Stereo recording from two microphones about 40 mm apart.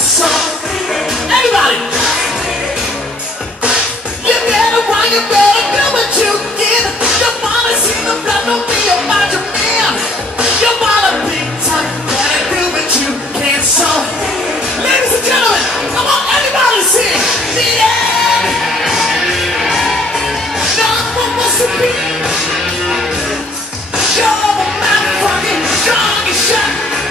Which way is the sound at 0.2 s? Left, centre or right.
Centre.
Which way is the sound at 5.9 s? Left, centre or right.
Centre.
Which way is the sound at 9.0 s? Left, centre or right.
Centre.